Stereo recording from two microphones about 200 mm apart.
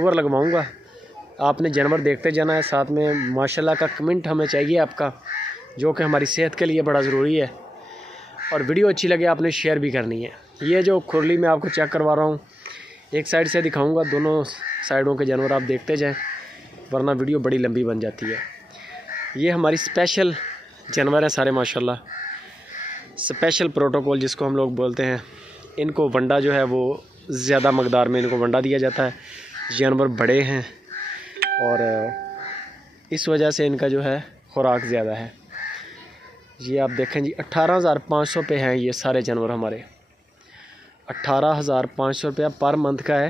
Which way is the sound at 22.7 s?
40° left (ahead or behind).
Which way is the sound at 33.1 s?
Centre (ahead or behind).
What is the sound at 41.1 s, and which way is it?
Speech, centre (ahead or behind).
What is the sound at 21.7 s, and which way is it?
Speech, 5° right (ahead or behind).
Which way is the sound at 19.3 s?
5° right (ahead or behind).